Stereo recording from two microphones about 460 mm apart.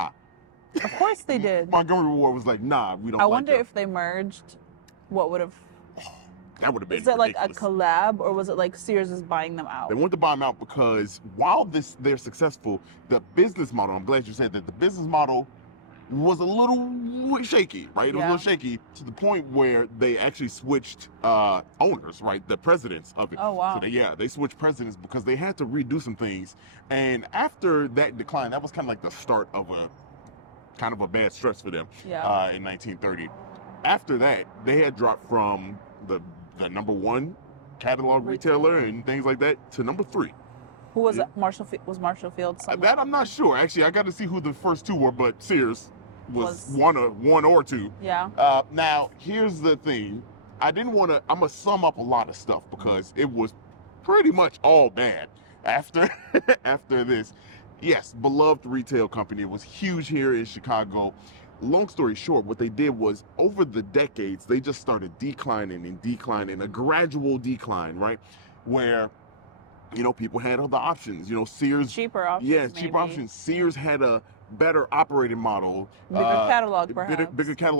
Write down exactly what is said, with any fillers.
Of course they did. Montgomery Ward was like, nah, we don't I like wonder them. If they merged, what would have... That would have been Is it ridiculous. Like a collab, or was it like Sears is buying them out? They wanted to buy them out because while this they're successful, the business model, I'm glad you said that, the business model was a little shaky, right? It was yeah. a little shaky to the point where they actually switched uh, owners, right? The presidents of it. Oh, wow. So they, yeah, they switched presidents because they had to redo some things. And after that decline, that was kind of like the start of a kind of a bad stretch for them yeah. uh, in nineteen thirty. After that, they had dropped from the the number one catalog retailer and things like that to number three. Who was yeah. it? Marshall was Marshall Field someone? That I'm not sure. Actually, I got to see who the first two were, but Sears was, was one or one or two. Yeah. Uh, now here's the thing. I didn't want to. I'm gonna sum up a lot of stuff because it was pretty much all bad after after this. Yes, beloved retail company. It was huge here in Chicago. Long story short, what they did was over the decades, they just started declining and declining, a gradual decline, right? Where, you know, people had other options, you know, Sears. Cheaper options. Yeah, cheaper options. Sears had a better operating model. Bigger uh, catalog, perhaps. Bigger, bigger catalog.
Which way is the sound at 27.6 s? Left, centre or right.
Left.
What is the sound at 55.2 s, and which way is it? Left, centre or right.
Speech, left.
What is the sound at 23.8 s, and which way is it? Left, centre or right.
Speech, left.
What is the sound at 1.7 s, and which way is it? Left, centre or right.
Speech, left.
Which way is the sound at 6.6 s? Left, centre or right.
Left.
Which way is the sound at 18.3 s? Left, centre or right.
Left.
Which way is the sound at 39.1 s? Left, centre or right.
Left.